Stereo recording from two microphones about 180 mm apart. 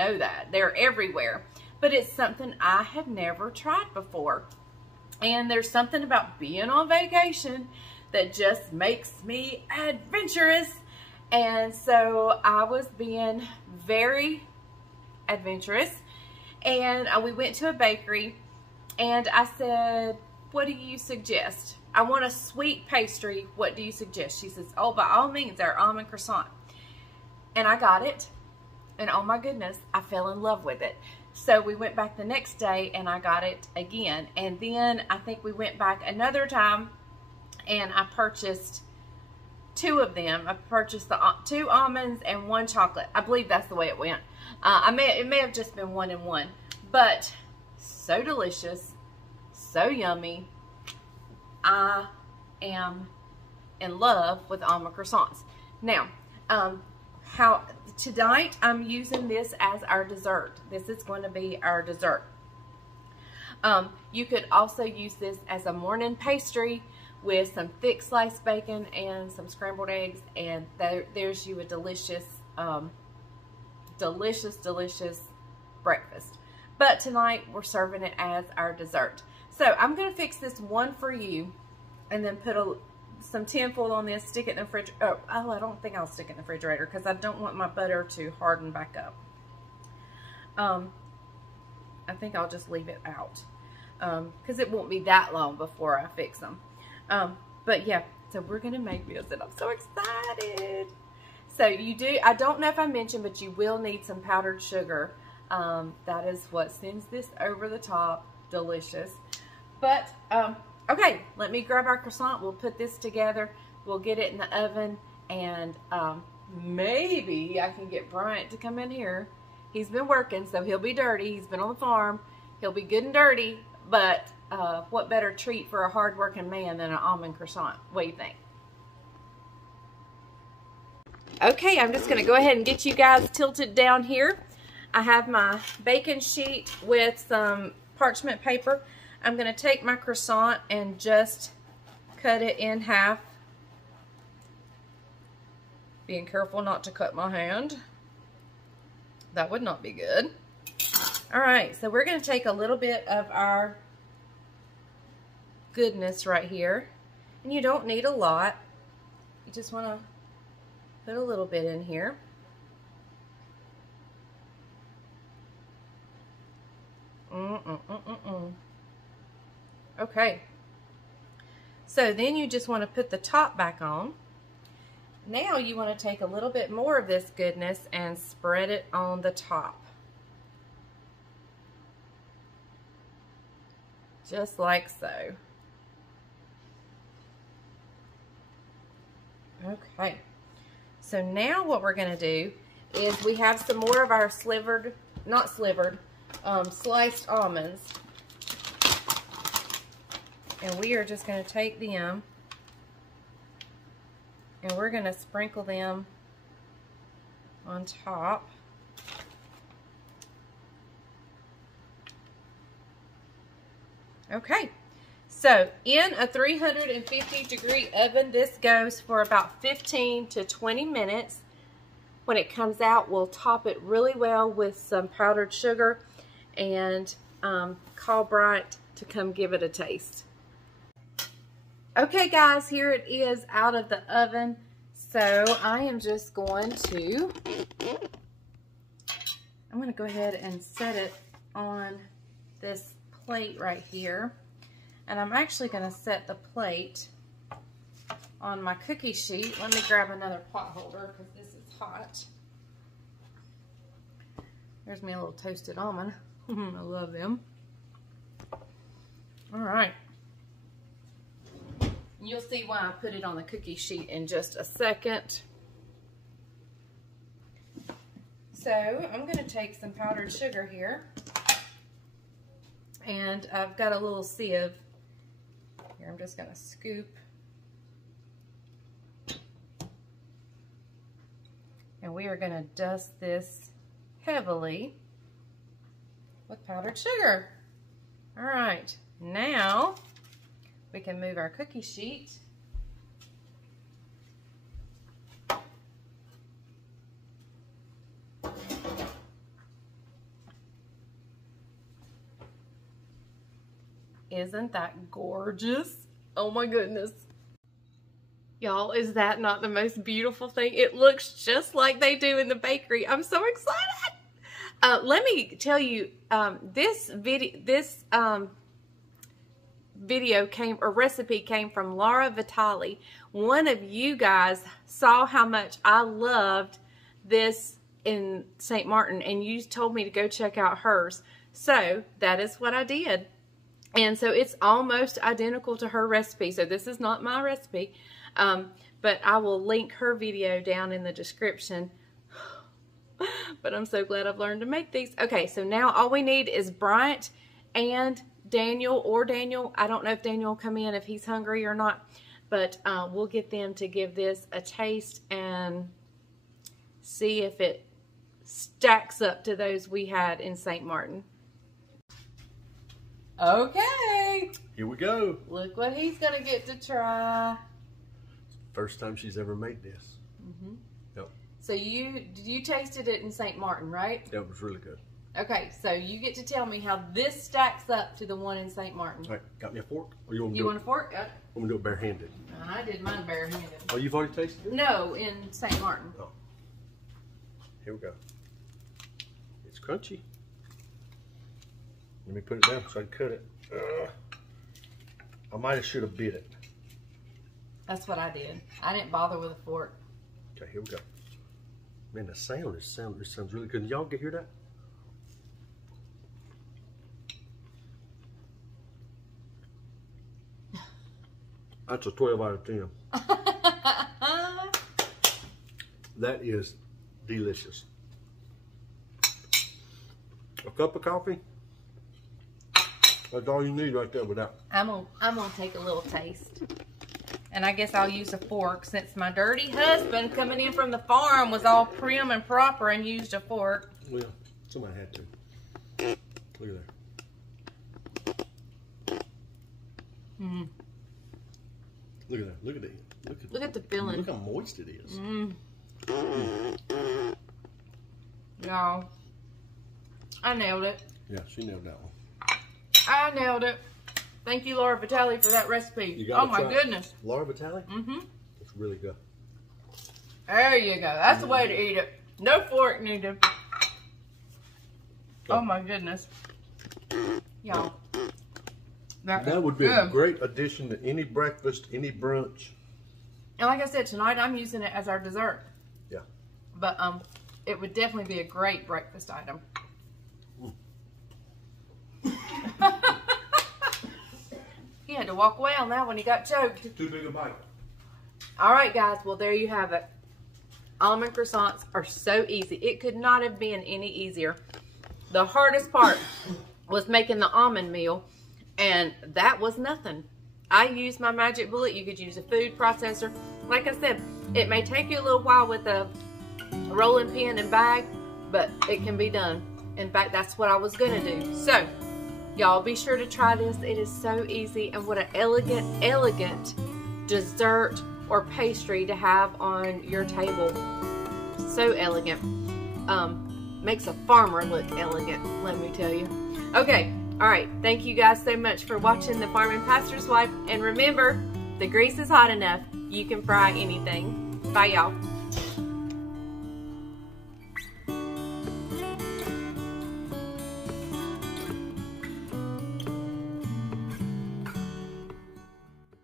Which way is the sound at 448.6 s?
15° right (ahead or behind).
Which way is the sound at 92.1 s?
10° right (ahead or behind).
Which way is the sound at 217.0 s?
35° right (ahead or behind).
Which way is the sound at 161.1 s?
10° right (ahead or behind).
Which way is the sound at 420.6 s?
10° left (ahead or behind).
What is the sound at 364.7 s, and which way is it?
Speech, 10° left (ahead or behind).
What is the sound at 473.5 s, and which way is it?
Speech, 10° right (ahead or behind).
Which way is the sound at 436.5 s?
60° left (ahead or behind).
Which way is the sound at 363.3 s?
20° right (ahead or behind).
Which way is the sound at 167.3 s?
10° right (ahead or behind).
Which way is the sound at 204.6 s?
10° right (ahead or behind).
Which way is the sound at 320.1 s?
Centre (ahead or behind).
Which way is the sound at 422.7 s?
Centre (ahead or behind).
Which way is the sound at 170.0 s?
10° right (ahead or behind).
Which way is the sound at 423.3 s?
15° left (ahead or behind).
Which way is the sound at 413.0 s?
20° right (ahead or behind).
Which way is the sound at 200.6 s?
10° right (ahead or behind).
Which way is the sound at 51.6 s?
5° right (ahead or behind).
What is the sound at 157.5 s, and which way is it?
A woman's voice, 10° right (ahead or behind).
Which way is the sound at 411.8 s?
10° left (ahead or behind).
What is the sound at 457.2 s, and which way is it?
Speech, 30° left (ahead or behind).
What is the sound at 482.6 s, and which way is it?
Laughter, 10° right (ahead or behind).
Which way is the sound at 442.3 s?
55° left (ahead or behind).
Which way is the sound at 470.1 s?
20° left (ahead or behind).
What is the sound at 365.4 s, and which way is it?
A woman's voice, 20° right (ahead or behind).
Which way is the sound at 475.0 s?
10° right (ahead or behind).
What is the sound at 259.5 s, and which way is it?
Speech, 20° left (ahead or behind).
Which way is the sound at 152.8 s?
20° right (ahead or behind).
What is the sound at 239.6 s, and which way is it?
Speech, 10° left (ahead or behind).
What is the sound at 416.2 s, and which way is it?
Speech, 10° left (ahead or behind).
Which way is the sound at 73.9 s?
10° right (ahead or behind).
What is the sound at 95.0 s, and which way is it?
A woman's voice, 10° right (ahead or behind).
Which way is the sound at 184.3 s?
5° right (ahead or behind).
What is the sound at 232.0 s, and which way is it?
A woman's voice, 15° left (ahead or behind).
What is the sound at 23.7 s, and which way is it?
Speech, 10° right (ahead or behind).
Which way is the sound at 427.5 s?
5° right (ahead or behind).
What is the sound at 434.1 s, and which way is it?
Speech, 65° left (ahead or behind).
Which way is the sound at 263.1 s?
5° left (ahead or behind).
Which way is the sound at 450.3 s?
10° right (ahead or behind).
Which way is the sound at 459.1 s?
20° left (ahead or behind).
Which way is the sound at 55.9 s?
10° right (ahead or behind).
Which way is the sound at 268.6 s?
45° right (ahead or behind).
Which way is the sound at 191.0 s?
Centre (ahead or behind).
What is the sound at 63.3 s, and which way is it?
A woman's voice, 5° right (ahead or behind).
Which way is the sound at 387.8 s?
5° left (ahead or behind).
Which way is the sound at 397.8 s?
20° right (ahead or behind).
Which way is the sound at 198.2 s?
25° right (ahead or behind).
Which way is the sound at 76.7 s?
10° right (ahead or behind).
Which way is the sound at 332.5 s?
Centre (ahead or behind).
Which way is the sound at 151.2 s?
5° left (ahead or behind).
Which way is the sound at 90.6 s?
10° right (ahead or behind).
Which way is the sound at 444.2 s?
55° left (ahead or behind).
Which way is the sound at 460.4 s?
10° right (ahead or behind).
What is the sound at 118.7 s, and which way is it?
A woman's voice, 5° right (ahead or behind).